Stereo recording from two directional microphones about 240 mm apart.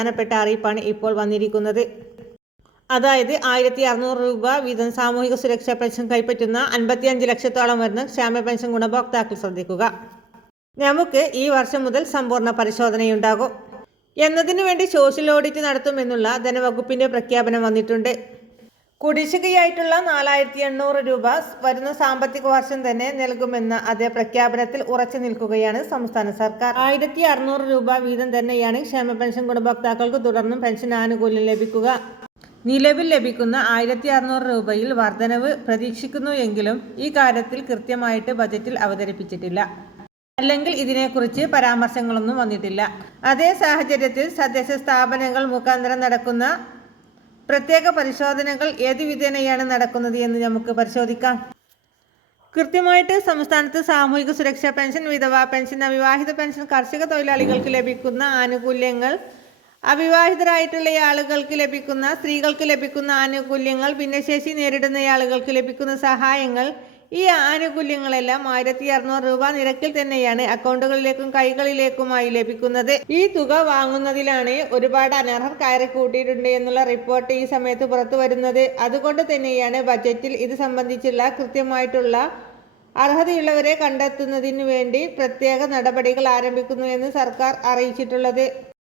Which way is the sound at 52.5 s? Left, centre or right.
Right.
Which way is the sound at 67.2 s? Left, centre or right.
Right.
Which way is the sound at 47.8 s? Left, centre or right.
Centre.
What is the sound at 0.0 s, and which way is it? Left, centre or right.
Speech, centre.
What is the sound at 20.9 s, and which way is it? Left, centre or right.
A man's voice, centre.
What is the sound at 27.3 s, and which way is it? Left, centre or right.
Speech, centre.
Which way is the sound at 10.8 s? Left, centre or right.
Centre.